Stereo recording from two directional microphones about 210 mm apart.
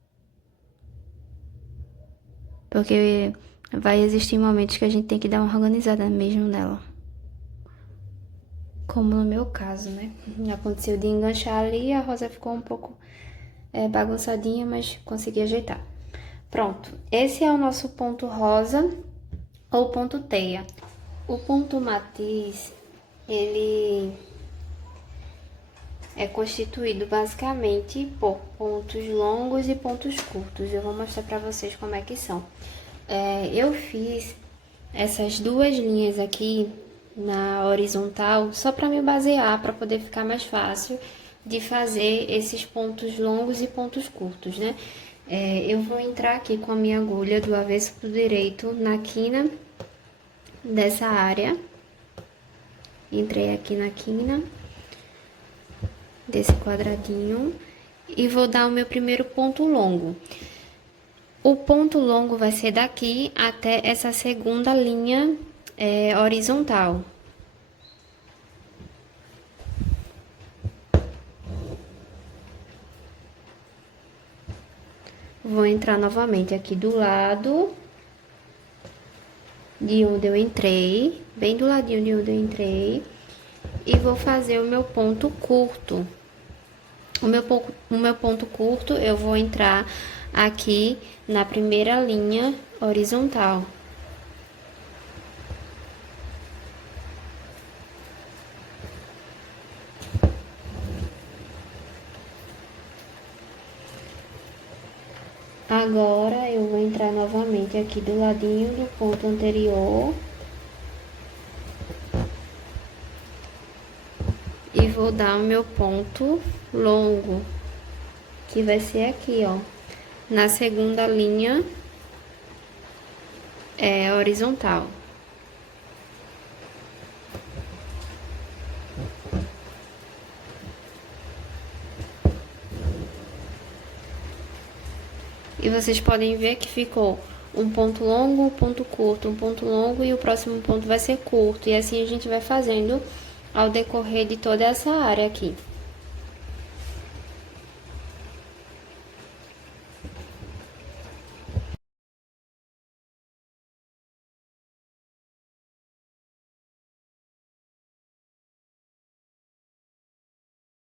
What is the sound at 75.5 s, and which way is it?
A woman's voice, 45° right (ahead or behind).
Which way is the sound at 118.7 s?
45° right (ahead or behind).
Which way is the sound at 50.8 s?
45° right (ahead or behind).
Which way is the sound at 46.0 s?
45° right (ahead or behind).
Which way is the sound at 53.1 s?
45° right (ahead or behind).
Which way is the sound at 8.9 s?
45° right (ahead or behind).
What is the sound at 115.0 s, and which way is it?
Speech, 45° right (ahead or behind).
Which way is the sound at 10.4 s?
30° right (ahead or behind).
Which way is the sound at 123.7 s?
40° right (ahead or behind).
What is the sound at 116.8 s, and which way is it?
Speech, 45° right (ahead or behind).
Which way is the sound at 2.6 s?
50° right (ahead or behind).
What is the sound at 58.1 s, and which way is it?
A woman's voice, 45° right (ahead or behind).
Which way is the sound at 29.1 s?
5° right (ahead or behind).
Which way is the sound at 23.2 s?
10° right (ahead or behind).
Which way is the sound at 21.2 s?
20° right (ahead or behind).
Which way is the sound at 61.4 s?
40° right (ahead or behind).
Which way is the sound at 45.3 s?
45° right (ahead or behind).